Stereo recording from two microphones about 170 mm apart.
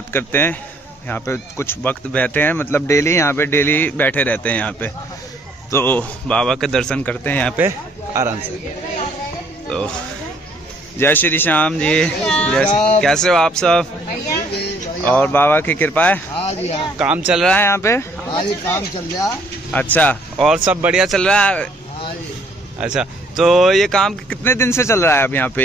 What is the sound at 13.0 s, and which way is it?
Speech, 5° left (ahead or behind).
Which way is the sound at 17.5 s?
15° left (ahead or behind).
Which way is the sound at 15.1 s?
10° left (ahead or behind).